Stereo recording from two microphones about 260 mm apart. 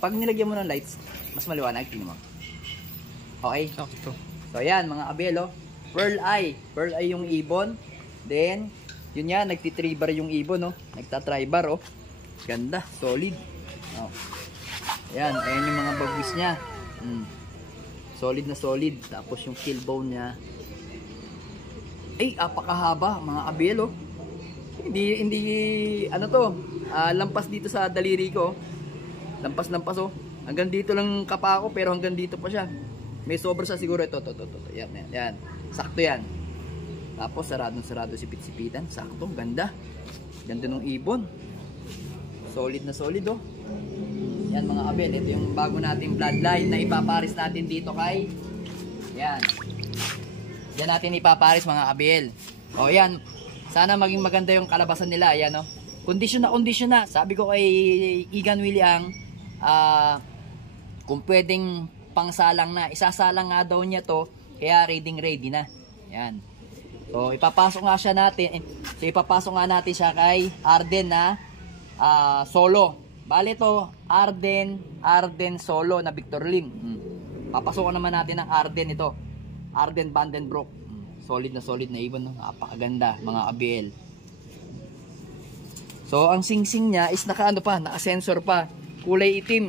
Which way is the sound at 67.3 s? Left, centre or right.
Right.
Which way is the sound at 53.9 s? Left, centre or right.
Right.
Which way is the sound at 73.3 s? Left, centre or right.
Right.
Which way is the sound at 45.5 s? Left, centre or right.
Centre.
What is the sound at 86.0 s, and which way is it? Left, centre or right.
Speech, centre.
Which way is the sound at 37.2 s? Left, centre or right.
Centre.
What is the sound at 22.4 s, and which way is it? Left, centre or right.
A man's voice, centre.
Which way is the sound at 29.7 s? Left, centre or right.
Centre.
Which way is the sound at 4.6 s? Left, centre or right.
Centre.